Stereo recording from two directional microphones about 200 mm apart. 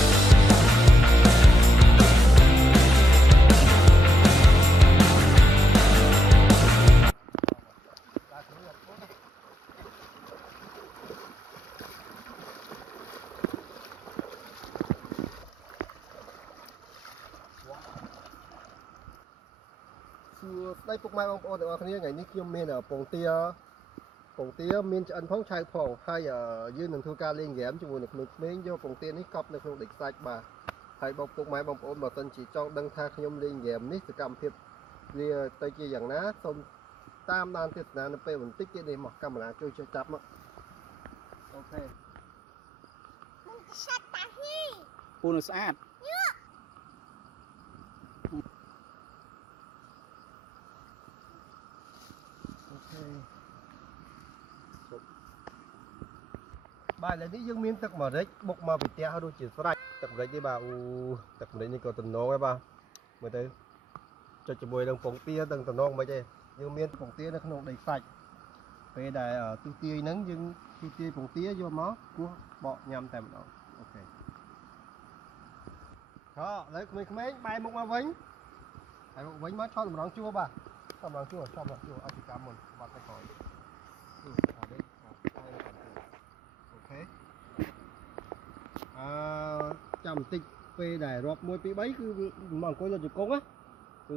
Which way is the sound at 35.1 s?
5° left (ahead or behind).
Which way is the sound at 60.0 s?
20° left (ahead or behind).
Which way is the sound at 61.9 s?
5° right (ahead or behind).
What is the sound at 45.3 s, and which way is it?
Speech, 35° left (ahead or behind).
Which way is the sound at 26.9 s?
Centre (ahead or behind).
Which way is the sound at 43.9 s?
20° left (ahead or behind).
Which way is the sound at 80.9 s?
10° left (ahead or behind).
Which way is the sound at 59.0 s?
5° left (ahead or behind).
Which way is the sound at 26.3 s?
10° left (ahead or behind).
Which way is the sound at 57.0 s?
Centre (ahead or behind).